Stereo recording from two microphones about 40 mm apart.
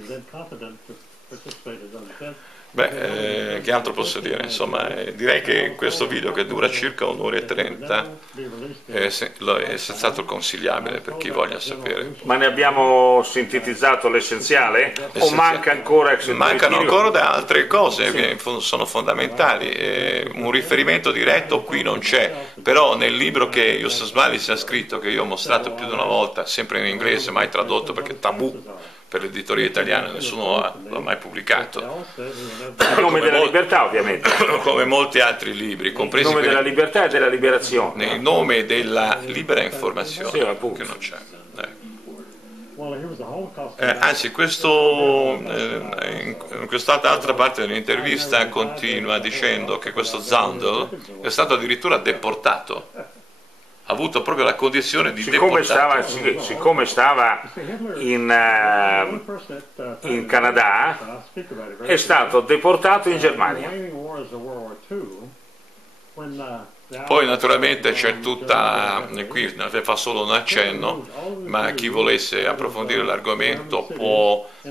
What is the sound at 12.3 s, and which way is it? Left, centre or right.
Speech, centre.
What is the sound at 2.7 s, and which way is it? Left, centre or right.
Speech, centre.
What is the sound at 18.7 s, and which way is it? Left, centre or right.
Speech, centre.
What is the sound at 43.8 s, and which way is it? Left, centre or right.
A man's voice, centre.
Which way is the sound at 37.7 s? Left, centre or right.
Centre.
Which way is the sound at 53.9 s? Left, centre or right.
Centre.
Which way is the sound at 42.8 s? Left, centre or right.
Centre.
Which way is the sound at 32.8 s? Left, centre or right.
Centre.